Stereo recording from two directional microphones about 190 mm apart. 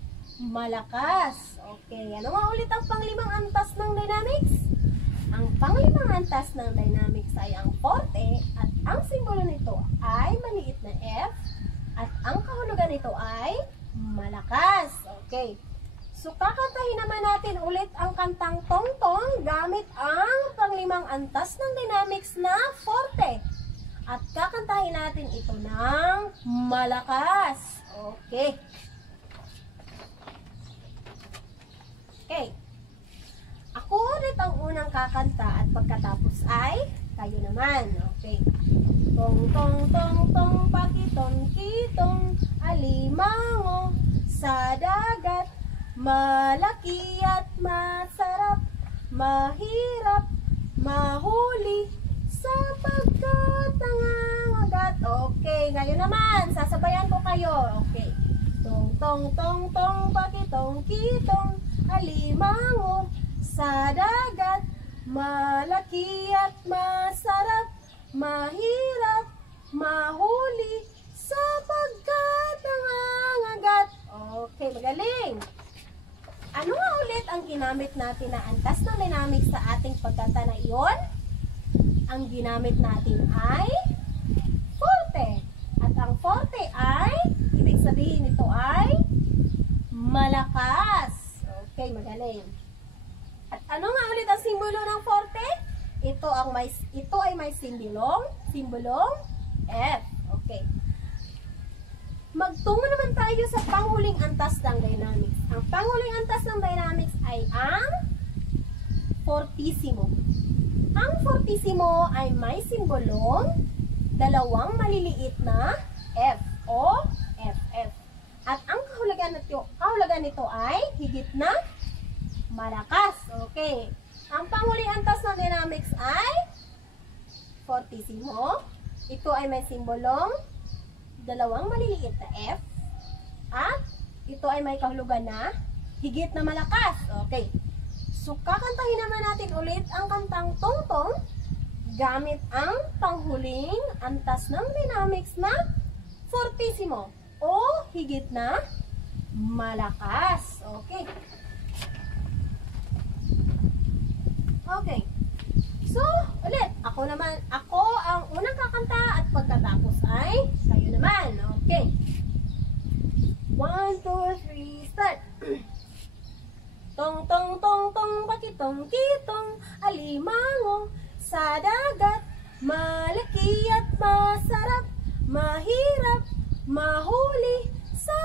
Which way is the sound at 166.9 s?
10° right (ahead or behind).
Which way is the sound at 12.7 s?
5° right (ahead or behind).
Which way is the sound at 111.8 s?
10° right (ahead or behind).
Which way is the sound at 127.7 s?
5° right (ahead or behind).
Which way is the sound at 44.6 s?
15° right (ahead or behind).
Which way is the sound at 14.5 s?
5° right (ahead or behind).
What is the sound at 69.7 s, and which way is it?
Female singing, 15° right (ahead or behind).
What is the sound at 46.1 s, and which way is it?
Female singing, 15° right (ahead or behind).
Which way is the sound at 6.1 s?
5° right (ahead or behind).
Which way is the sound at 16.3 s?
10° right (ahead or behind).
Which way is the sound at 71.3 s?
15° right (ahead or behind).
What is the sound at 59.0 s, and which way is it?
Female singing, 15° right (ahead or behind).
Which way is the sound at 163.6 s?
10° right (ahead or behind).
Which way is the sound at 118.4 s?
10° right (ahead or behind).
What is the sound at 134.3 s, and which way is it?
A woman's voice, 5° right (ahead or behind).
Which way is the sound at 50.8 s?
15° right (ahead or behind).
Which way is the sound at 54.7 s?
15° right (ahead or behind).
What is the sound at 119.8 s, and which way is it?
Speech, 10° right (ahead or behind).